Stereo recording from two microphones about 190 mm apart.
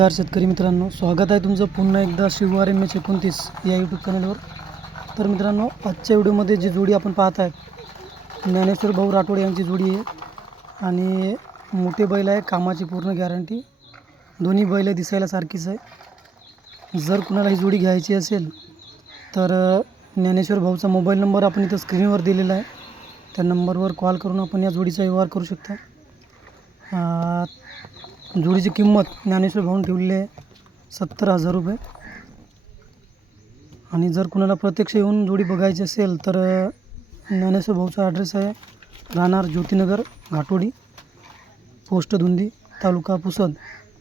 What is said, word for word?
शेतकरी मित्रांनो, स्वागत आहे तुमचं पुन्हा एकदा शिववार एम एच एकोणतीस या यूट्यूब चॅनलवर। तर मित्रांनो, आजच्या व्हिडिओमध्ये जी जोडी आपण पाहत आहे ज्ञानेश्वर भाऊ राठोड यांची जोडी आहे आणि मोठे बैल आहे, कामाची पूर्ण गॅरंटी। दोन्ही बैल दिसायला सारखीच आहे। जर कुणाला ही जोडी घ्यायची असेल तर ज्ञानेश्वर भाऊचा मोबाईल नंबर आपण इथं स्क्रीनवर दिलेला आहे, त्या नंबरवर कॉल करून आपण या जोडीचा व्यवहार करू शकता। जोडीची किंमत ज्ञानेश्वर भाऊन ठेवलेली आहे सत्तर हजार रुपये। आणि जर कुणाला प्रत्यक्ष येऊन जोडी बघायची असेल तर ज्ञानेश्वर भाऊचा ॲड्रेस आहे राहणार ज्योतिनगर घाटोडी, पोस्ट धुंदी, तालुका पुसद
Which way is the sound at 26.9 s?
15° right (ahead or behind).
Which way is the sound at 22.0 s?
15° right (ahead or behind).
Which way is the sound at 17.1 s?
15° right (ahead or behind).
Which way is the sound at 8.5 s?
15° right (ahead or behind).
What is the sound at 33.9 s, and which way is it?
Speech, 15° right (ahead or behind).